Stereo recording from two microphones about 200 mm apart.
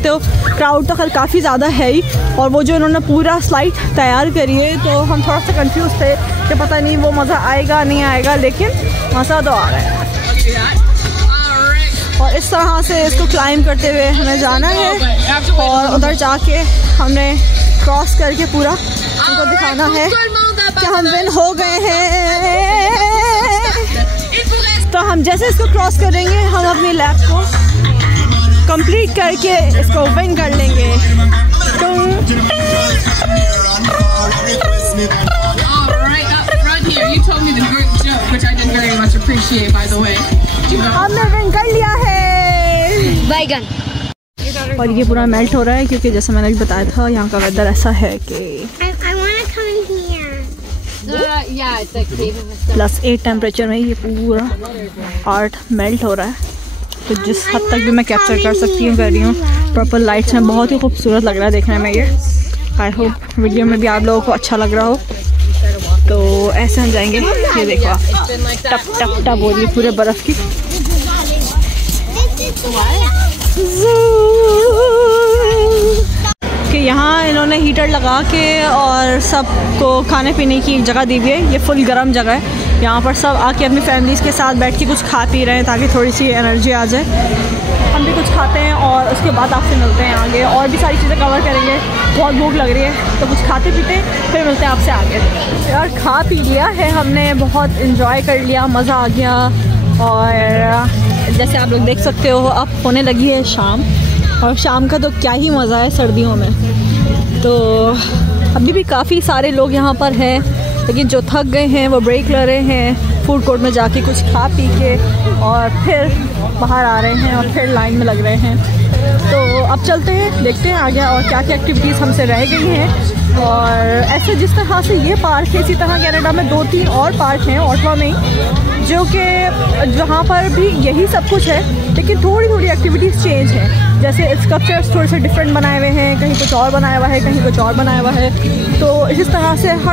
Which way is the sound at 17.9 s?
15° right (ahead or behind).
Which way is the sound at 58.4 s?
Centre (ahead or behind).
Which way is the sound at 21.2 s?
10° right (ahead or behind).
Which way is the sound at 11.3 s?
65° right (ahead or behind).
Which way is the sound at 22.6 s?
5° right (ahead or behind).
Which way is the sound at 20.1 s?
65° right (ahead or behind).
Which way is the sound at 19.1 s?
65° right (ahead or behind).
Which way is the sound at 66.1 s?
15° left (ahead or behind).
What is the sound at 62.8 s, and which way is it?
Speech, centre (ahead or behind).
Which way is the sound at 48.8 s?
50° right (ahead or behind).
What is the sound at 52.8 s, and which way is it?
Speech, 5° right (ahead or behind).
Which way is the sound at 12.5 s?
10° right (ahead or behind).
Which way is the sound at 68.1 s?
55° left (ahead or behind).